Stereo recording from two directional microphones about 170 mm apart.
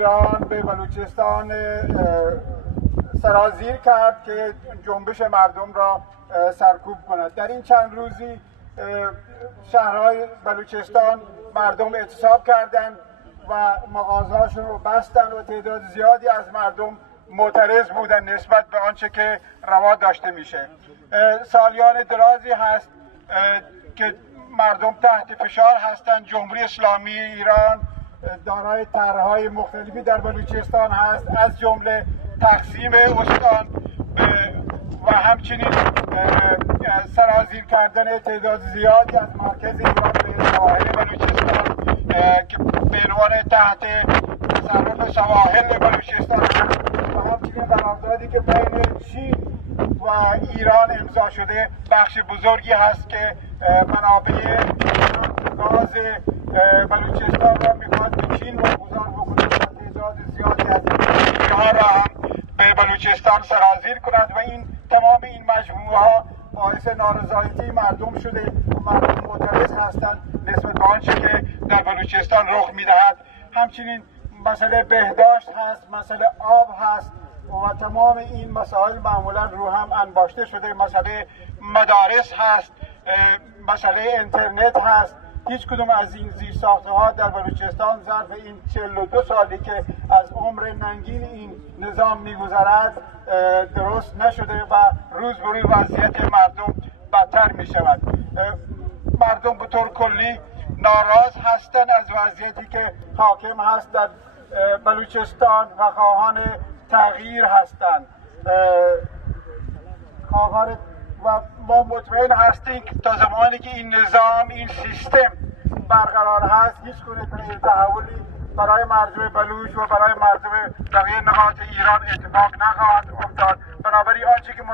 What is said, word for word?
به بلوچستان سرازیر کرد که جنبش مردم را سرکوب کند. در این چند روزی شهرهای بلوچستان مردم اعتصاب کردند و مغازهاشون رو بستن و تعداد زیادی از مردم معترض بودن نسبت به آنچه که روا داشته میشه. سالیان درازی هست که مردم تحت فشار هستند. جمهوری اسلامی ایران دارای طرح‌های مختلفی در بلوچستان هست، از جمله تقسیم استان و همچنین سرازیر کردن تعداد زیادی از مرکز ایران به سواحل بلوچستان که به عنوان تحت تصرف سواحل بلوچستان و همچنین قراردادی که بین چین و ایران امضا شده بخش بزرگی هست که منابع گاز بلوچستان را میخواد به چین واگذار بکنه و تعداد زیادی از اینها را هم به بلوچستان سرازیر کند و این تمام این مجموعه ها باعث نارضایتی مردم شده و مردم معترض هستند نسبت به آنچه که در بلوچستان رخ میدهد. همچنین مسئله بهداشت هست، مسئله آب هست و تمام این مسائل معمولا رو هم انباشته شده. مسئله مدارس هست، مسئله اینترنت هست. هیچ کدوم از این زیرساخت‌ها در بلوچستان ظرف این چهل و دو سالی که از عمر ننگین این نظام می‌گذرد درست نشده و روز به روز وضعیت مردم بدتر می‌شود. مردم به طور کلی ناراض هستند از وضعیتی که حاکم هست در بلوچستان و خواهان تغییر هستند. خواهان و ما مطمئن هستیم که تا زمانی که این نظام، این سیستم برقرار هست هیچ گونه تحولی برای مردم بلوچ و برای مردم بقیه نقاط ایران اتفاق نخواهد افتاد. بنابراین آنچه که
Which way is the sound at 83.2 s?
40° right (ahead or behind).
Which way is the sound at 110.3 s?
40° right (ahead or behind).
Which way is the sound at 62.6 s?
45° right (ahead or behind).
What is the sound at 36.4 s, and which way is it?
A man's voice, 50° right (ahead or behind).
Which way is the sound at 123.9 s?
35° right (ahead or behind).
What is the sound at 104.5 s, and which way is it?
Speech, 40° right (ahead or behind).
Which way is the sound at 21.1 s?
45° right (ahead or behind).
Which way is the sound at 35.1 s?
45° right (ahead or behind).